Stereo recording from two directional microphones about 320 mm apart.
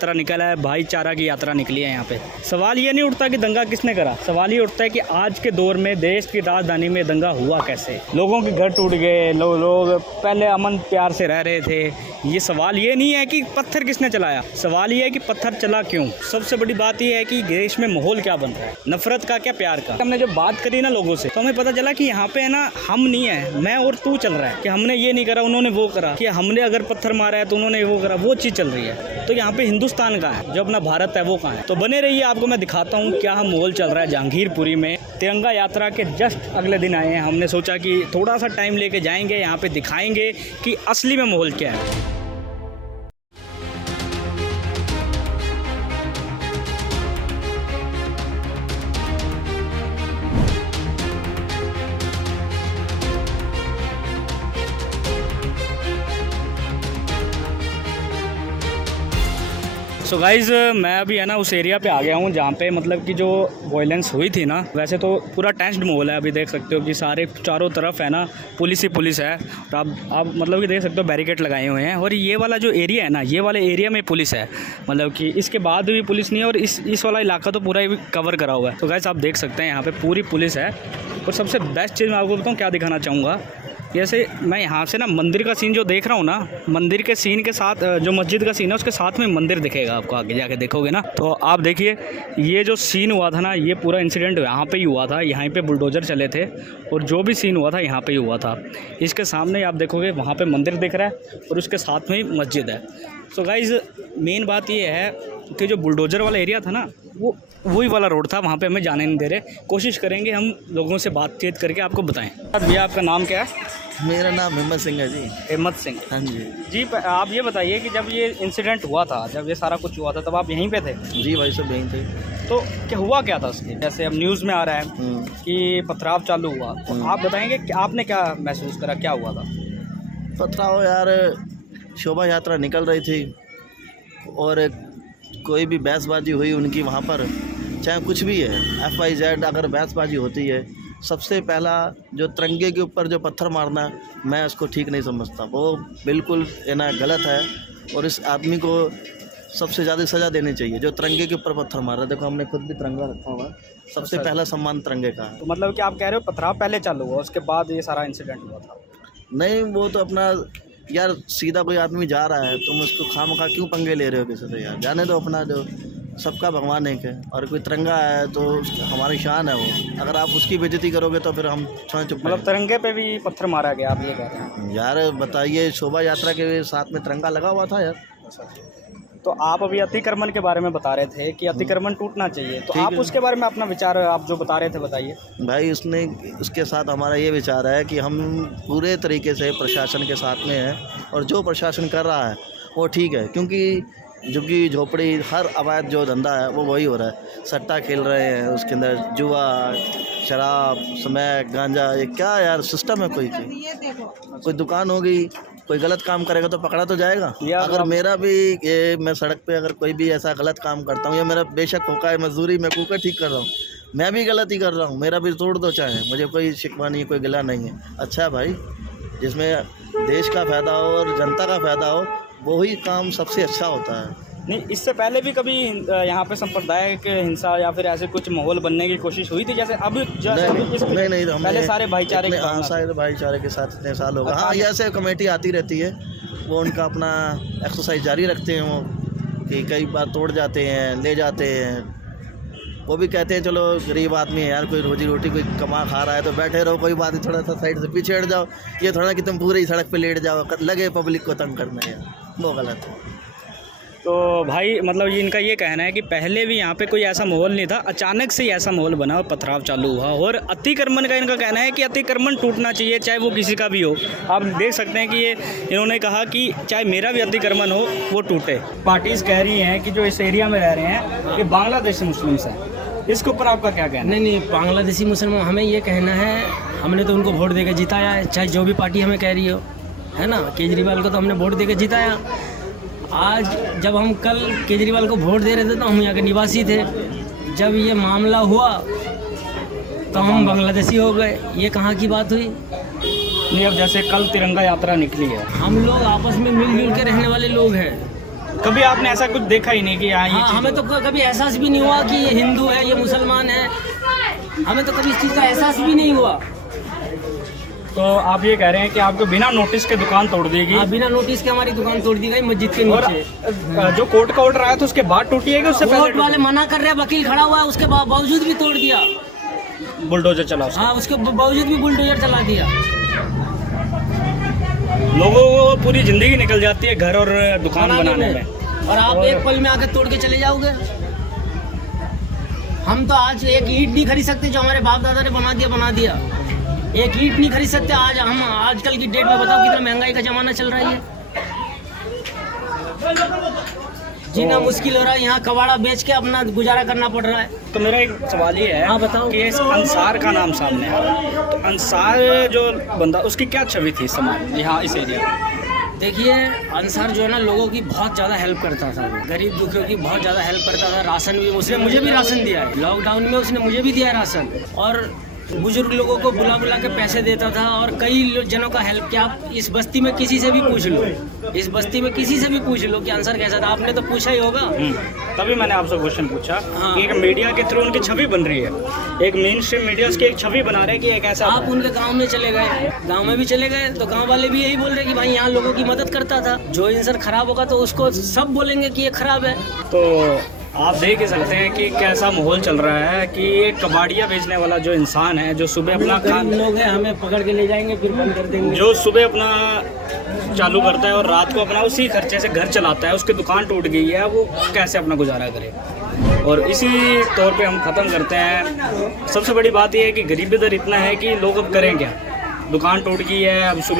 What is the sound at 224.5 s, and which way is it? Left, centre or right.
Speech, centre.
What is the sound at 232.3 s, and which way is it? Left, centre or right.
Speech, right.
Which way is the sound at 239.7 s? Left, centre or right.
Right.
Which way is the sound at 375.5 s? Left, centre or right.
Centre.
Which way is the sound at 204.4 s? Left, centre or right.
Right.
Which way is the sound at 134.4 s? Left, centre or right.
Right.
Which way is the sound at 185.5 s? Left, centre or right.
Right.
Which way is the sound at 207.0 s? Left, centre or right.
Right.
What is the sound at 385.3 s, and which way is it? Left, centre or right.
Speech, right.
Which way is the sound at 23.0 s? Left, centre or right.
Right.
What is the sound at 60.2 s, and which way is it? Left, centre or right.
Speech, right.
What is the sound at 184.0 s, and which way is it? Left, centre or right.
Speech, centre.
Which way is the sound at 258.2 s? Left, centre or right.
Right.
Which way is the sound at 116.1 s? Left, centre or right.
Right.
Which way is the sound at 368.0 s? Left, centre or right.
Right.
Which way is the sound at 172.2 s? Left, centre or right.
Centre.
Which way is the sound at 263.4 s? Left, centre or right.
Right.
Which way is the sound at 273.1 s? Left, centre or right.
Centre.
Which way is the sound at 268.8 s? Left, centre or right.
Centre.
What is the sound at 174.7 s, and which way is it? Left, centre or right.
Speech, right.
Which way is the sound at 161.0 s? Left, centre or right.
Right.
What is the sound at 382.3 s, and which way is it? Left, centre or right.
Speech, right.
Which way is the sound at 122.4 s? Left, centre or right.
Centre.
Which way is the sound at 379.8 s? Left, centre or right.
Right.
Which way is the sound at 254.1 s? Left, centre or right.
Centre.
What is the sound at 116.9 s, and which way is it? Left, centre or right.
Speech, centre.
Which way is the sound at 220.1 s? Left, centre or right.
Right.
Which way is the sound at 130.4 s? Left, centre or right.
Right.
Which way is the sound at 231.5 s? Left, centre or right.
Centre.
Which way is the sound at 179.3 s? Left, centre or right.
Centre.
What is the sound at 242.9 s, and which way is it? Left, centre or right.
Speech, right.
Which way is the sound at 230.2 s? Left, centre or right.
Centre.